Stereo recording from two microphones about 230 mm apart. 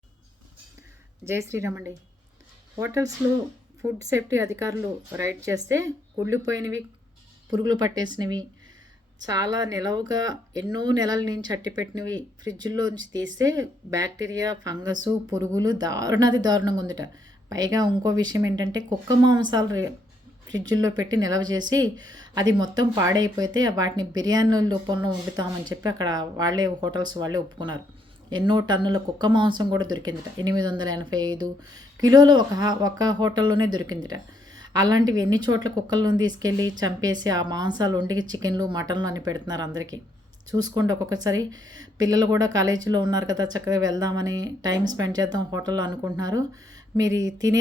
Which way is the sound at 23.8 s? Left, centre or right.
Centre.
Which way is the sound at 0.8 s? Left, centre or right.
Centre.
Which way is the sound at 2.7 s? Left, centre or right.
Centre.